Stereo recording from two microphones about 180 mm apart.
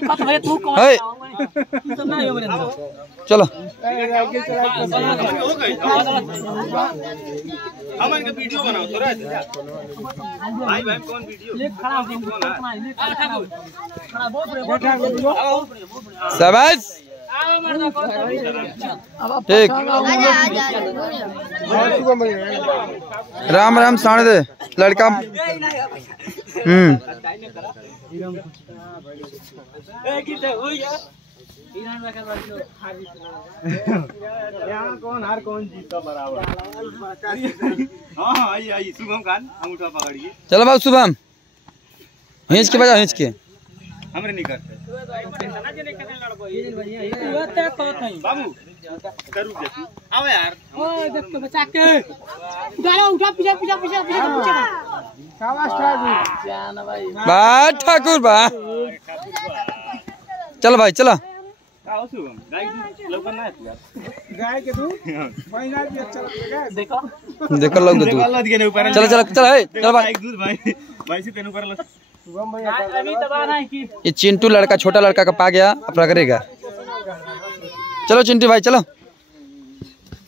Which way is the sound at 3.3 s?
5° right (ahead or behind).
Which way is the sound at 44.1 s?
60° right (ahead or behind).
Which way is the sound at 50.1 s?
65° right (ahead or behind).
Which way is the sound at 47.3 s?
25° right (ahead or behind).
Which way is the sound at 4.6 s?
55° right (ahead or behind).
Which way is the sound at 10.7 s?
70° right (ahead or behind).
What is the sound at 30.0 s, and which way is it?
A man's voice, 40° left (ahead or behind).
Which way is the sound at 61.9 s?
60° right (ahead or behind).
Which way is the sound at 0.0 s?
25° right (ahead or behind).